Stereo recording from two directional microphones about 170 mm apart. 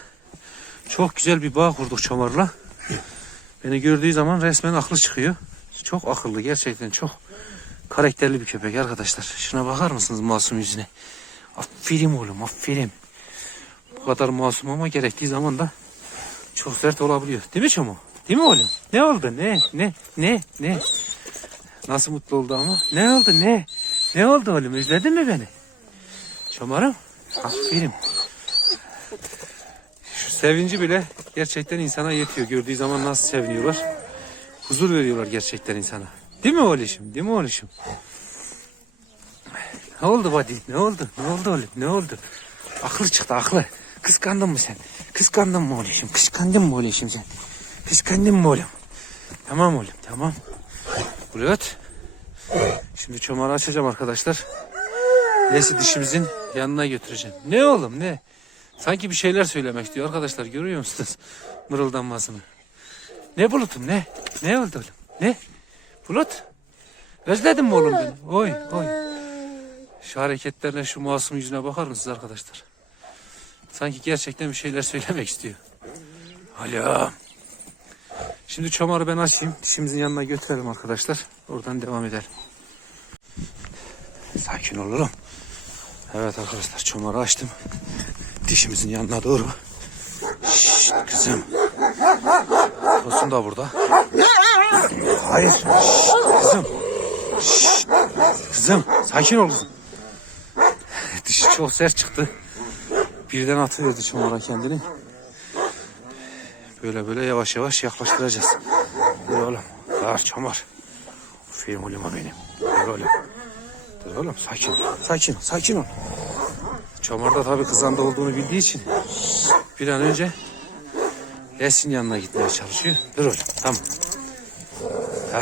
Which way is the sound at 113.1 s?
60° right (ahead or behind).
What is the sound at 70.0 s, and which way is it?
Speech, centre (ahead or behind).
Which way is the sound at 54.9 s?
50° right (ahead or behind).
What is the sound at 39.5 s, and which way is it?
Speech, 10° left (ahead or behind).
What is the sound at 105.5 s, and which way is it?
Vehicle, 40° right (ahead or behind).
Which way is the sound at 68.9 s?
25° left (ahead or behind).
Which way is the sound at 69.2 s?
Centre (ahead or behind).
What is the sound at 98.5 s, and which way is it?
Bow-wow, 5° left (ahead or behind).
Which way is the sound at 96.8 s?
30° left (ahead or behind).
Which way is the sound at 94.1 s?
85° left.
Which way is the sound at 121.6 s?
5° left (ahead or behind).